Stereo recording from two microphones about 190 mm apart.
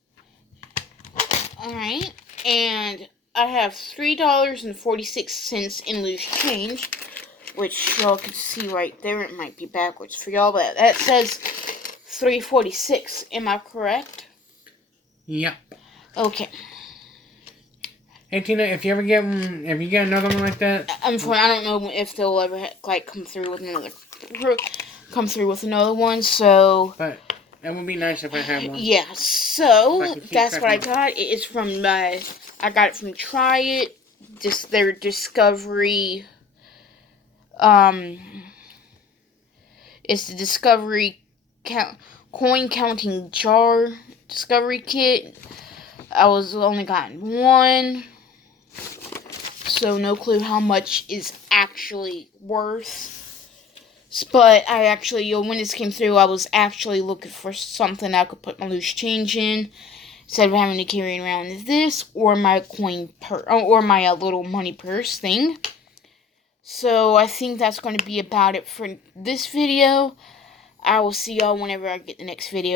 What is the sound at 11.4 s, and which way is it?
Crumpling, 45° left (ahead or behind).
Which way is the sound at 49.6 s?
50° left (ahead or behind).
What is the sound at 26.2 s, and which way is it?
Speech, 30° left (ahead or behind).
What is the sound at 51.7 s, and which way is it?
Speech, 50° left (ahead or behind).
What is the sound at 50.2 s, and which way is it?
Speech, 50° left (ahead or behind).